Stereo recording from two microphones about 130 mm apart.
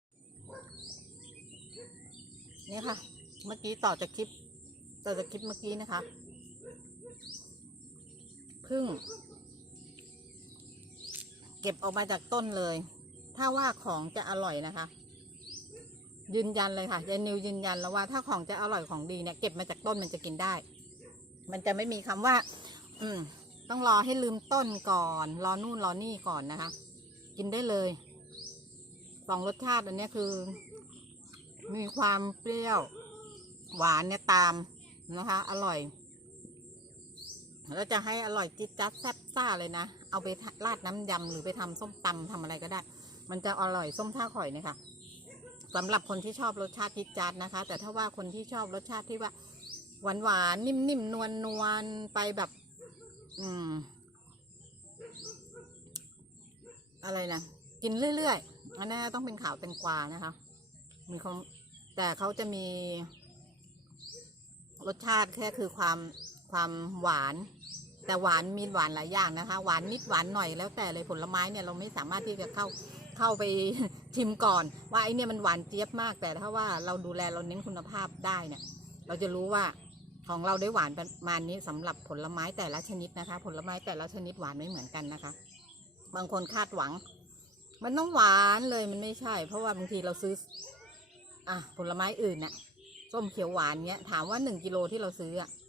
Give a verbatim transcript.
นี่ค่ะเมื่อกี้ต่อจากคลิปต่อจากคลิปเมื่อกี้นะคะพึ่งเก็บออกมาจากต้นเลยถ้าว่าของจะอร่อยนะคะยืนยันเลยค่ะยายนิวยืนยันแล้วว่าถ้าของจะอร่อยของดีเนี่ยเก็บมาจากต้นมันจะกินได้มันจะไม่มีคำว่าอืมต้องรอให้ลืมต้นก่อนรอนู่นรอนี่ก่อนนะคะกินได้เลยสองรสชาติอันนี้คือมีความเปรี้ยวหวานเนี่ยตามนะคะอร่อยแล้วจะให้อร่อยจิ๊ดจ๊าดแซ่บซ่าเลยนะเอาไปราดน้ำยำหรือไปทำส้มตำทำอะไรก็ได้มันจะอร่อยส้มท่าข่อยเนี่ยค่ะสำหรับคนที่ชอบรสชาติจิ๊ดจ๊าดนะคะแต่ถ้าว่าคนที่ชอบรสชาติที่ว่าหวานหวานนิ่มนิ่มนวลนวลไปแบบอืมอะไรนะกินเรื่อยๆอันนี้ต้องเป็นขาวแตงกวานะคะมีความแต่เขาจะมีรสชาติแค่คือความความหวานแต่หวานมีหวานหลายอย่างนะคะหวานนิดหวานหน่อยแล้วแต่เลยผลไม้เนี่ยเราไม่สามารถที่จะเข้าเข้าไปชิมก่อนว่าไอเนี่ยมันหวานเจี๊ยบมากแต่ถ้าว่าเราดูแลเราเน้นคุณภาพได้เนี่ยเราจะรู้ว่าของเราได้หวานประมาณนี้สำหรับผลไม้แต่ละชนิดนะคะผลไม้แต่ละชนิดหวานไม่เหมือนกันนะคะบางคนคาดหวังมันต้องหวานเลยมันไม่ใช่เพราะว่าบางทีเราซื้ออ่ะผลไม้อื่นน่ะส้มเขียวหวานเนี้ยถามว่าหนึ่งกิโลที่เราซื้ออ่ะ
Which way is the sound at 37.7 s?
30° right (ahead or behind).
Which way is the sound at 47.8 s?
30° right (ahead or behind).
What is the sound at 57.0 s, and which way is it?
Speech, 30° right (ahead or behind).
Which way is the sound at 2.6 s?
30° right (ahead or behind).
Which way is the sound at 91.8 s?
35° right (ahead or behind).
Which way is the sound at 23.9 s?
30° right (ahead or behind).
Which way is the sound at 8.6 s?
35° right (ahead or behind).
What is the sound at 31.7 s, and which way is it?
Speech, 25° right (ahead or behind).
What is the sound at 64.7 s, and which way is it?
Speech, 30° right (ahead or behind).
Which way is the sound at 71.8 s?
30° right (ahead or behind).